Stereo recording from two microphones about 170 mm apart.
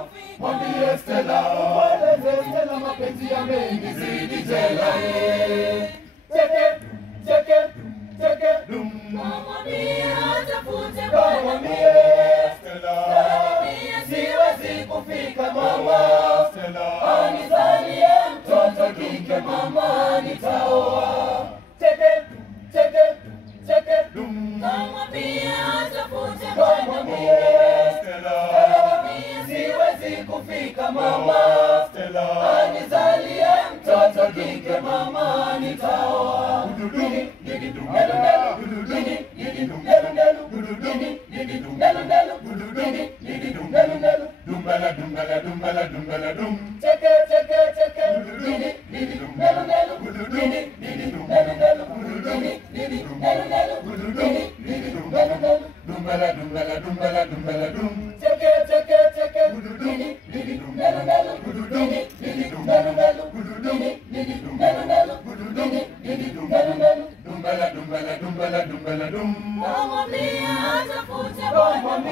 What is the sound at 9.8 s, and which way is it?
Choir, 20° right (ahead or behind).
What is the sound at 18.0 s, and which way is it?
Choir, 15° right (ahead or behind).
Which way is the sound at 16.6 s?
10° left (ahead or behind).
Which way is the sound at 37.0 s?
5° right (ahead or behind).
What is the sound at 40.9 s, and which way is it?
Choir, 5° right (ahead or behind).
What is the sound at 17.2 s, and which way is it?
Choir, 10° right (ahead or behind).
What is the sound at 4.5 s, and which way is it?
Choir, 10° right (ahead or behind).